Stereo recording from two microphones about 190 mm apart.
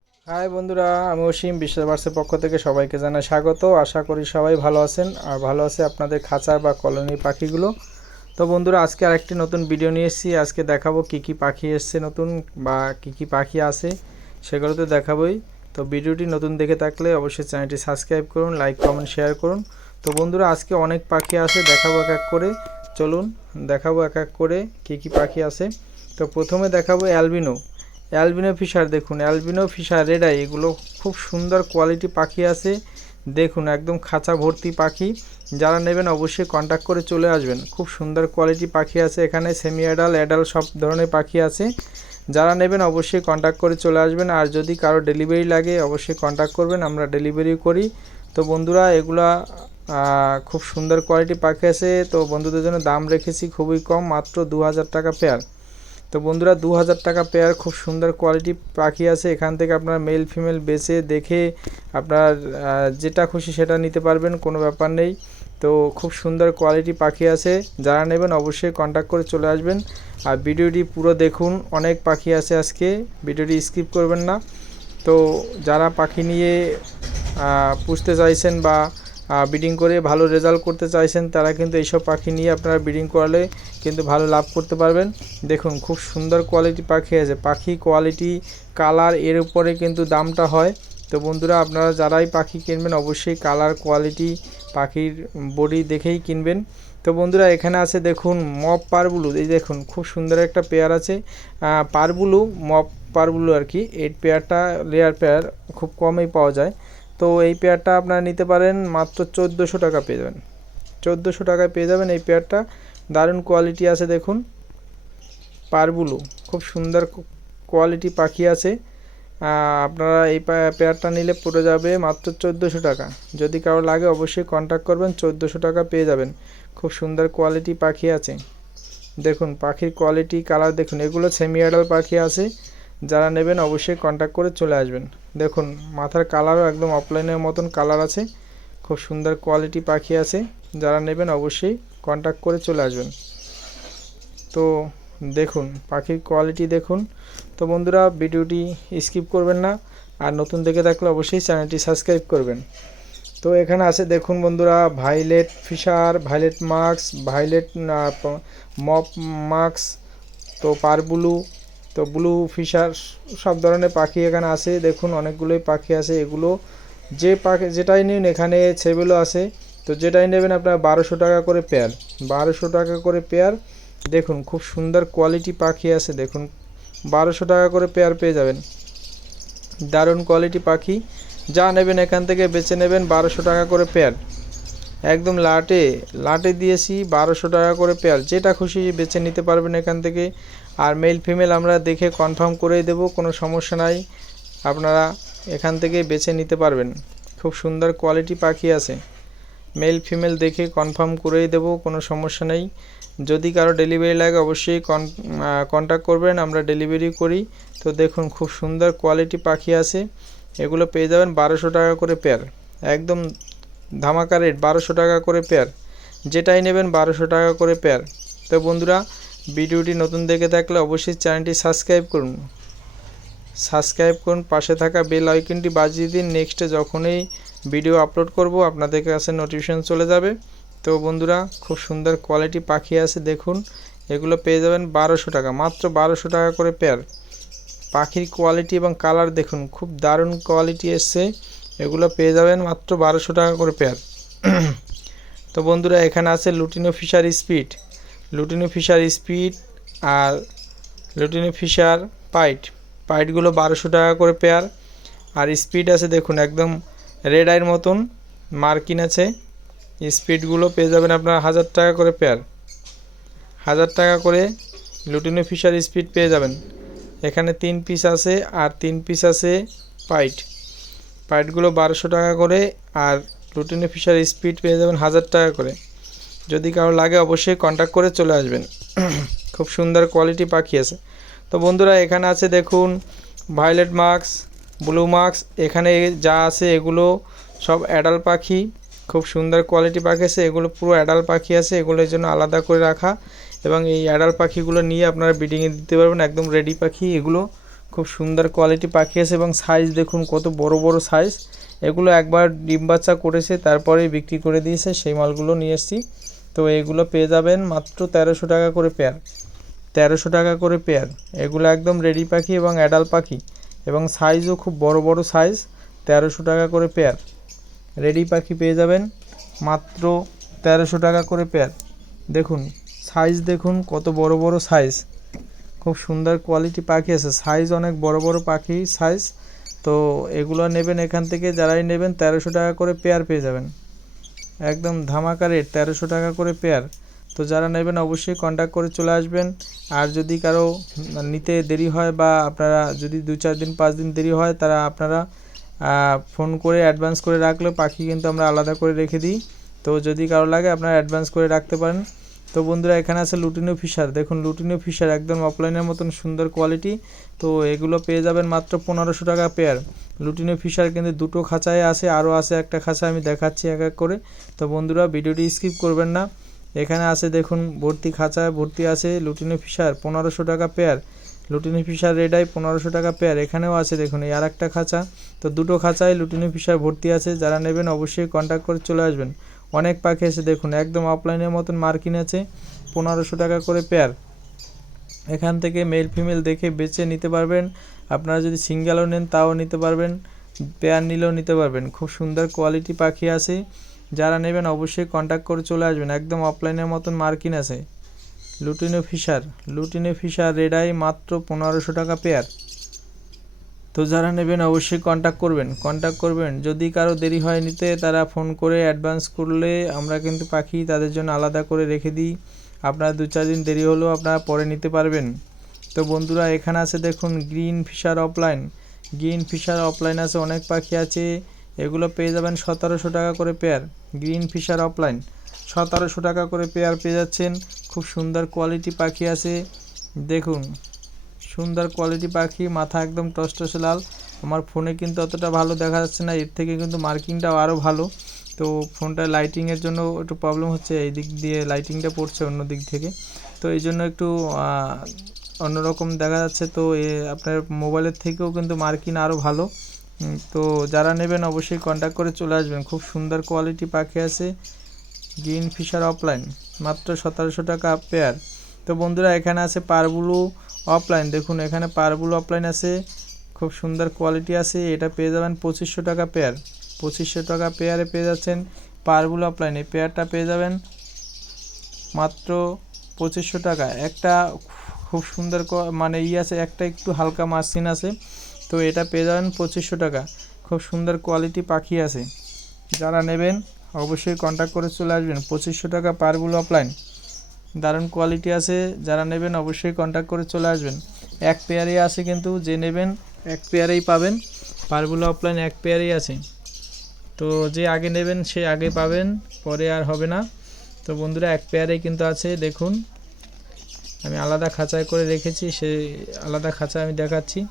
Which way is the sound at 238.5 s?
5° right (ahead or behind).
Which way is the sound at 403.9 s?
5° right (ahead or behind).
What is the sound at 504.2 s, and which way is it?
Speech, centre (ahead or behind).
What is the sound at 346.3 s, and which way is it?
Speech, centre (ahead or behind).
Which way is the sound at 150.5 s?
25° right (ahead or behind).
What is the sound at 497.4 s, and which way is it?
Speech, centre (ahead or behind).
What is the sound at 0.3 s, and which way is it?
Speech, centre (ahead or behind).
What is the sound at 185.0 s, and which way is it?
Speech, 5° right (ahead or behind).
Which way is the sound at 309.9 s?
5° right (ahead or behind).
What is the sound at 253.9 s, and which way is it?
Speech, centre (ahead or behind).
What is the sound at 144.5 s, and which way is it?
Speech, 15° right (ahead or behind).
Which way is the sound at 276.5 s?
5° right (ahead or behind).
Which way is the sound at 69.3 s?
Centre (ahead or behind).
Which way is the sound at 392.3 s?
5° right (ahead or behind).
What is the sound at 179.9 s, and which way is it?
Speech, centre (ahead or behind).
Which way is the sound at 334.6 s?
5° right (ahead or behind).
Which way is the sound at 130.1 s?
5° right (ahead or behind).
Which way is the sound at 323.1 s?
5° right (ahead or behind).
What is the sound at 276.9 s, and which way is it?
Speech, 5° right (ahead or behind).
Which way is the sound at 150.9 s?
10° right (ahead or behind).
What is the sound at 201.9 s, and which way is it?
Speech, centre (ahead or behind).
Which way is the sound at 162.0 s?
Centre (ahead or behind).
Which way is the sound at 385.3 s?
5° right (ahead or behind).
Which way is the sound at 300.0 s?
Centre (ahead or behind).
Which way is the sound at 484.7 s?
10° right (ahead or behind).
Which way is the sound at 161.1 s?
5° right (ahead or behind).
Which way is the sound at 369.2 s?
5° right (ahead or behind).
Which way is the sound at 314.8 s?
Centre (ahead or behind).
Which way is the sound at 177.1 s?
5° right (ahead or behind).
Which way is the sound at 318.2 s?
5° right (ahead or behind).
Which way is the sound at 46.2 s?
5° right (ahead or behind).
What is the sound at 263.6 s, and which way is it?
Speech, 5° right (ahead or behind).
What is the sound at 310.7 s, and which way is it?
Speech, 10° left (ahead or behind).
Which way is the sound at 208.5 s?
Centre (ahead or behind).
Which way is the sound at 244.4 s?
Centre (ahead or behind).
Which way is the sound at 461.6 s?
5° right (ahead or behind).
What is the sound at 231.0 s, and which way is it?
Speech, centre (ahead or behind).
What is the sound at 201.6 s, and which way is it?
Speech, 25° right (ahead or behind).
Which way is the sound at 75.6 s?
5° right (ahead or behind).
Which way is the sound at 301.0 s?
10° left (ahead or behind).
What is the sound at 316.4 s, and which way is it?
Speech, 10° left (ahead or behind).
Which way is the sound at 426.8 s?
Centre (ahead or behind).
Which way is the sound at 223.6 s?
5° right (ahead or behind).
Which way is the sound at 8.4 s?
5° left (ahead or behind).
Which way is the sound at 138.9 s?
5° right (ahead or behind).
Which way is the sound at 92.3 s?
5° right (ahead or behind).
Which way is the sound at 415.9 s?
5° right (ahead or behind).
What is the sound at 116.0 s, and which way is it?
Speech, 5° right (ahead or behind).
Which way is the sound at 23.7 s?
Centre (ahead or behind).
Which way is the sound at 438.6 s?
5° right (ahead or behind).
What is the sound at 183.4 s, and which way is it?
Speech, 25° right (ahead or behind).